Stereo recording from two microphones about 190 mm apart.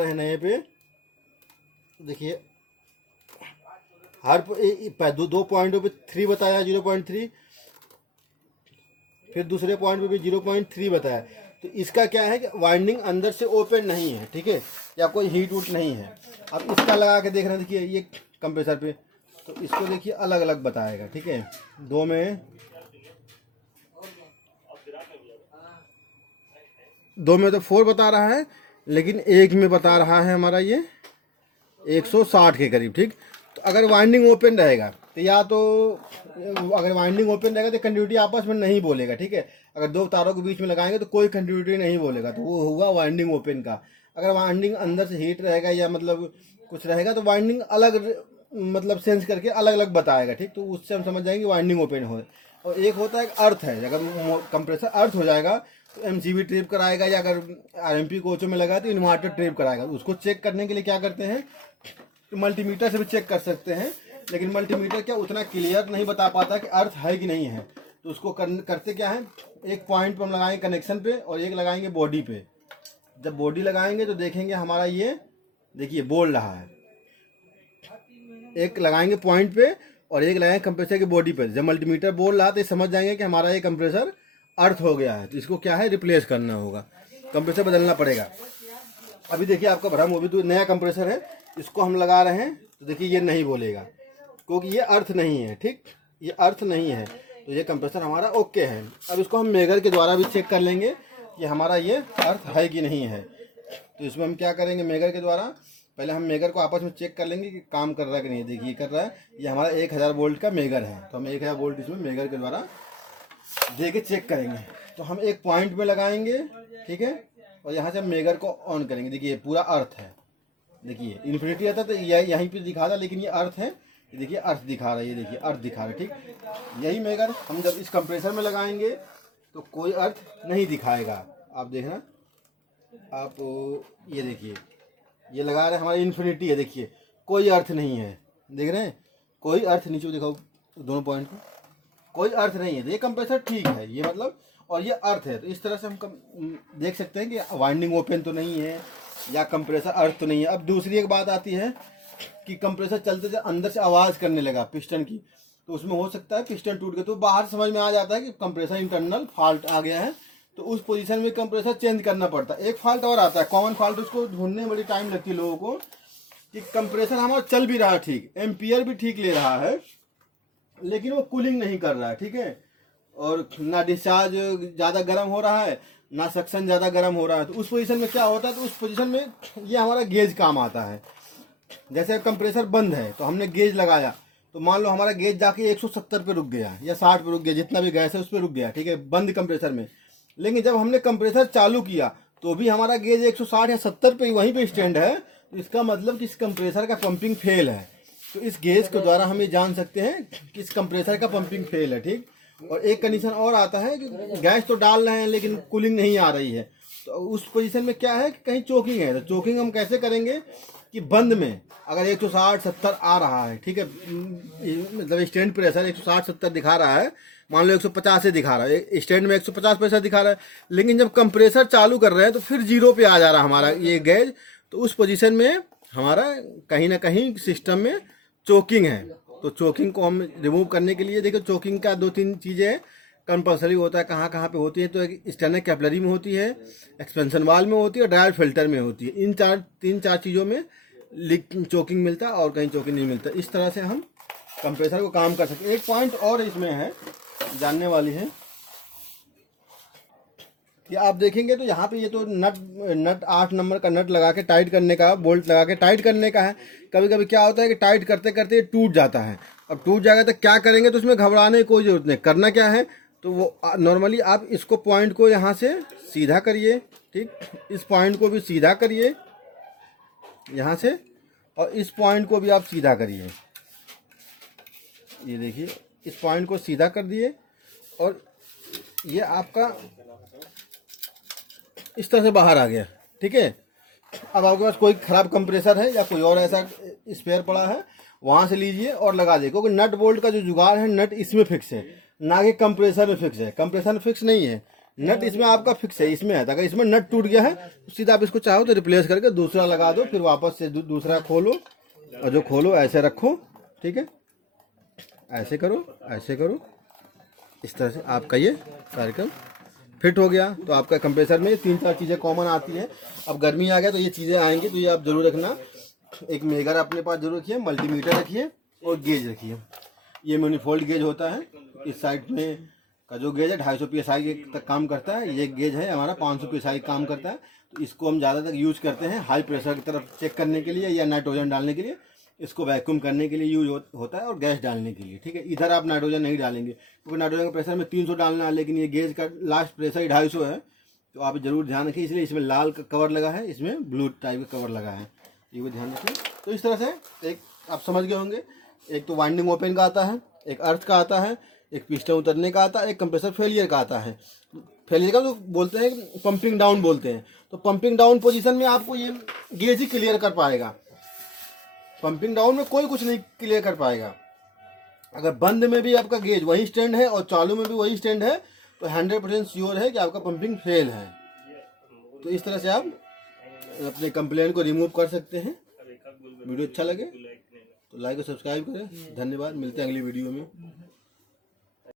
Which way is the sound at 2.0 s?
45° left (ahead or behind).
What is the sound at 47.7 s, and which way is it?
Speech, 45° left (ahead or behind).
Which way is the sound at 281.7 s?
55° left (ahead or behind).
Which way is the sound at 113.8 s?
35° left (ahead or behind).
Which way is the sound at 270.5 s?
60° left (ahead or behind).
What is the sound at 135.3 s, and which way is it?
A man's voice, 35° left (ahead or behind).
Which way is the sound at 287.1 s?
40° left (ahead or behind).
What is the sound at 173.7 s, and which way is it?
Speech, 35° left (ahead or behind).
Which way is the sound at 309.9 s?
60° left (ahead or behind).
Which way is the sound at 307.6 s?
60° left (ahead or behind).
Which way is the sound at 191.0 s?
40° left (ahead or behind).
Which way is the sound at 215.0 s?
50° left (ahead or behind).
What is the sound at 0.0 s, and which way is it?
Speech, 45° left (ahead or behind).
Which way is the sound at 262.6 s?
60° left (ahead or behind).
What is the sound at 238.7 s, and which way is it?
Speech, 60° left (ahead or behind).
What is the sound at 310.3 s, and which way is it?
Speech, 60° left (ahead or behind).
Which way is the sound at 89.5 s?
55° left (ahead or behind).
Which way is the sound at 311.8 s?
25° left (ahead or behind).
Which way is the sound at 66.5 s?
40° left (ahead or behind).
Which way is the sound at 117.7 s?
35° left (ahead or behind).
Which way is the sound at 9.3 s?
40° left (ahead or behind).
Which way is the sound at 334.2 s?
40° left (ahead or behind).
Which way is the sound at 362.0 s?
25° left (ahead or behind).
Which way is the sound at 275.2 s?
50° left (ahead or behind).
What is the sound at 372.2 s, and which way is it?
Speech, 25° left (ahead or behind).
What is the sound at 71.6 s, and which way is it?
Speech, 35° left (ahead or behind).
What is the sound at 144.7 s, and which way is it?
Speech, 30° left (ahead or behind).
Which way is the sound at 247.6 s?
45° left (ahead or behind).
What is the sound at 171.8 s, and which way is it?
Speech, 35° left (ahead or behind).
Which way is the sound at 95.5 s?
45° left (ahead or behind).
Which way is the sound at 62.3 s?
40° left (ahead or behind).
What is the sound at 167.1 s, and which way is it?
Speech, 40° left (ahead or behind).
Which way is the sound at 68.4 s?
40° left (ahead or behind).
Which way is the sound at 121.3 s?
35° left (ahead or behind).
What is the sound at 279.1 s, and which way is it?
Speech, 55° left (ahead or behind).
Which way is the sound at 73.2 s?
40° left (ahead or behind).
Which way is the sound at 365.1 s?
25° left (ahead or behind).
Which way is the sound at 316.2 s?
25° left (ahead or behind).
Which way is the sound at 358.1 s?
30° left (ahead or behind).